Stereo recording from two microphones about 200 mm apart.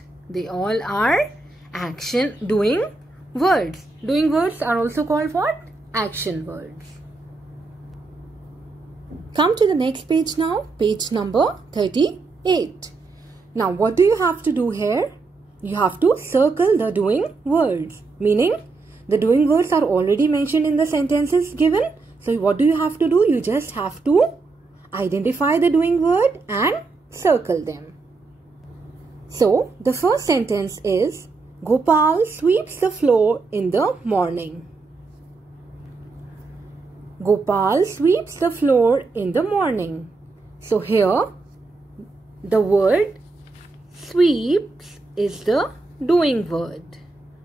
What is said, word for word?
They all are action doing words. Doing words are also called what? Action words. Come to the next page now. Page number thirty-eight. Now what do you have to do here? You have to circle the doing words. Meaning the doing words are already mentioned in the sentences given. So what do you have to do? You just have to identify the doing word and circle them. So the first sentence is Gopal sweeps the floor in the morning. Gopal sweeps the floor in the morning. So here the word sweeps is the doing word.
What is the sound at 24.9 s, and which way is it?
A woman's voice, 15° right (ahead or behind).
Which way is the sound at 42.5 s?
5° right (ahead or behind).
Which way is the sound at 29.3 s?
15° right (ahead or behind).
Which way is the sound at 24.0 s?
Centre (ahead or behind).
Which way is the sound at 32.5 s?
10° right (ahead or behind).